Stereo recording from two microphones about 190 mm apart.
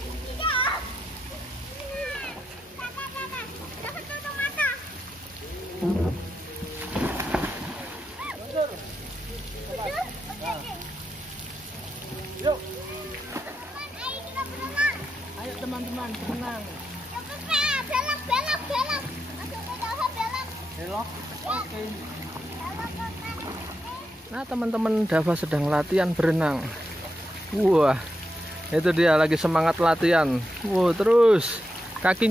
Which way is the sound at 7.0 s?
5° right (ahead or behind).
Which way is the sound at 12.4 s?
20° right (ahead or behind).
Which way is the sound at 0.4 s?
25° left (ahead or behind).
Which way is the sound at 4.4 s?
10° left (ahead or behind).